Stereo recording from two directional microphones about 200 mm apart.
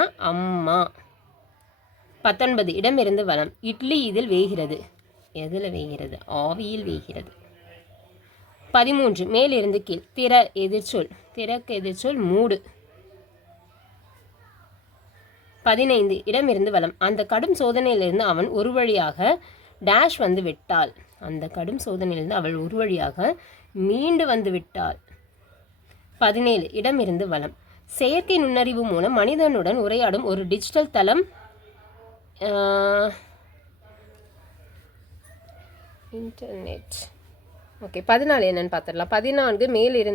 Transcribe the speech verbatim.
அம்மா. பத்தொன்பது இடமிருந்து வலம். இட்லி இதில் வேகிறது. எதில் வேகிறது? ஆவியில் வேகிறது. பதிமூன்று மேலிருந்து கீழ். திற எதிர்ச்சொல். திறக்கு எதிர்ச்சொல் மூடு. பதினைந்து இடமிருந்து வலம். அந்த கடும் சோதனையிலிருந்து அவன் ஒரு வழியாக டேஷ் வந்து விட்டாள். அந்த கடும் சோதனையிலிருந்து அவள் ஒரு வழியாக மீண்டு வந்து விட்டாள். பதினேழு இடமிருந்து வலம். செயற்கை நுண்ணறிவு மூலம் மனிதனுடன் உரையாடும் ஒரு டிஜிட்டல் தளம் இன்டர்நெட். ஓகே, பதினாலு என்னன்னு பார்த்துடலாம். பதினான்கு மேலிருந்து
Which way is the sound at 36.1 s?
5° left (ahead or behind).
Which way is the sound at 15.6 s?
35° left (ahead or behind).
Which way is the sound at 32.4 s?
30° left (ahead or behind).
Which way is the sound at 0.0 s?
35° left (ahead or behind).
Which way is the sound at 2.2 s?
35° left (ahead or behind).